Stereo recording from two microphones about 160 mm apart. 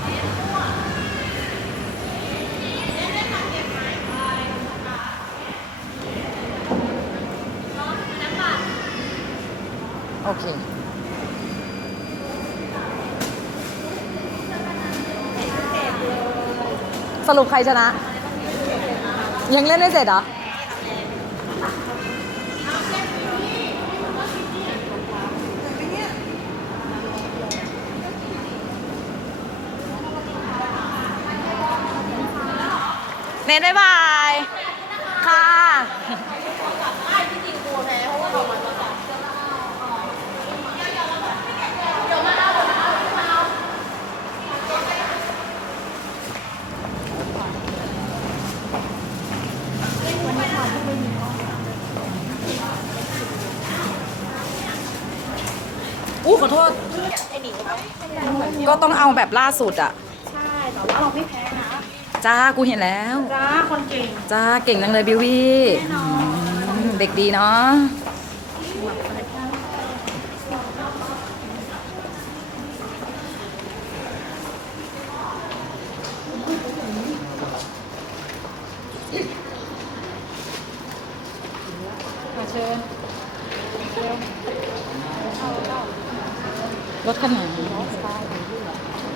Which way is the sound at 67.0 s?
15° left (ahead or behind).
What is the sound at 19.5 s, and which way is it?
A woman's voice, 20° right (ahead or behind).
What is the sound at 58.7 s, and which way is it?
Speech, 20° left (ahead or behind).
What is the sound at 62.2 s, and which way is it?
A woman's voice, 5° right (ahead or behind).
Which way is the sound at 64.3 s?
20° left (ahead or behind).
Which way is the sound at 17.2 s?
20° right (ahead or behind).